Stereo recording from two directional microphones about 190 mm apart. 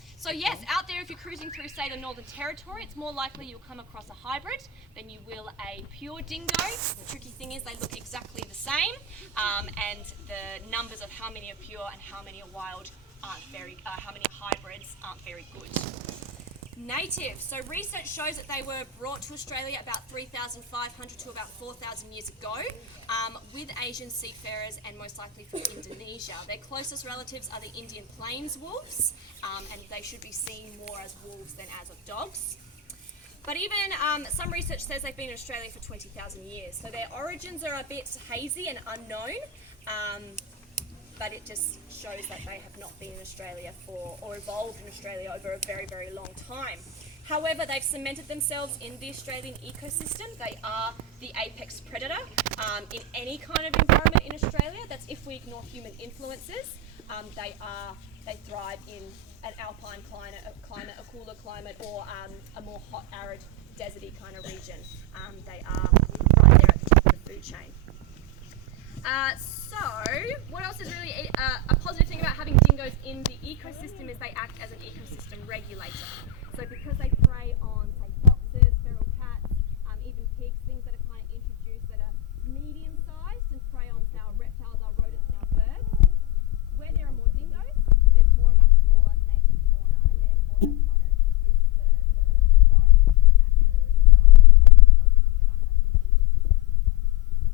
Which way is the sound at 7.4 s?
Centre (ahead or behind).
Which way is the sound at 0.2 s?
Centre (ahead or behind).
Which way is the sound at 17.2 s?
10° left (ahead or behind).